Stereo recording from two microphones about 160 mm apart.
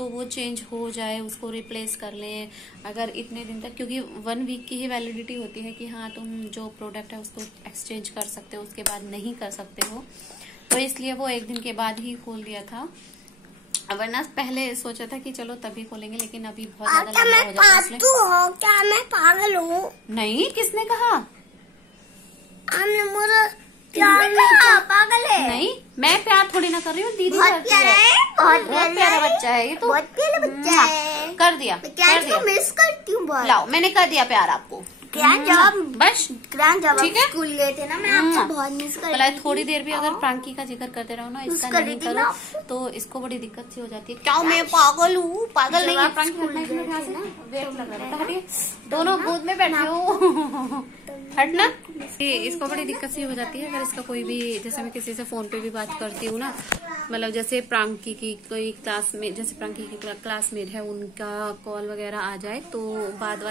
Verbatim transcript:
तो वो चेंज हो जाए, उसको रिप्लेस कर लें अगर इतने दिन तक, क्योंकि वन वीक की ही वैलिडिटी होती है कि हाँ तुम जो प्रोडक्ट है उसको एक्सचेंज कर सकते हो, उसके बाद नहीं कर सकते हो। तो इसलिए वो एक दिन के बाद ही खोल दिया था, वरना पहले सोचा था कि चलो तभी खोलेंगे, लेकिन अभी बहुत ज्यादा लंबा हो जाता है। क्या मैं पागल हूँ? नहीं, किसने कहा? पागल है? नहीं, मैं प्यार थोड़ी ना कर रही हूँ, दीदी बहुत प्यारा है, बहुत प्यारा बच्चा है ये तो, बहुत प्यारा बच्चा है। कर दिया, कर दिया, मिस करती हूँ बहुत। लाओ, मैंने कर दिया प्यार आपको। जब बस जब ठीक है स्कूल गए थे ना, मैं आपको बहुत मिस कर रही थी। थोड़ी देर भी अगर प्रांकी का जिक्र करते रहो ना, इसका नहीं करो तो इसको बड़ी दिक्कत सी हो जाती है। क्या मैं पागल हूँ? पागल नहीं है प्रांकी, वेट लग रहा था। हटिए, दोनों गोद में बैठे हो, हटना। इसको बड़ी दिक्कत सी हो जाती है अगर इसका कोई भी, जैसे मैं किसी से फोन पे भी बात करती हूँ ना, मतलब जैसे प्रांकी की कोई क्लास में, जैसे प्रांकी की क्लासमेट है, उनका कॉल वगैरह आ जाए तो बाद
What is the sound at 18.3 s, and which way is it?
Child singing, 35° right (ahead or behind).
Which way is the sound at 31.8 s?
20° right (ahead or behind).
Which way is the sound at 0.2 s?
Centre (ahead or behind).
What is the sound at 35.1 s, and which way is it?
A child's voice, 30° right (ahead or behind).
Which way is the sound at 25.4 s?
Centre (ahead or behind).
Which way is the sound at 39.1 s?
Centre (ahead or behind).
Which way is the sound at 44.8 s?
5° right (ahead or behind).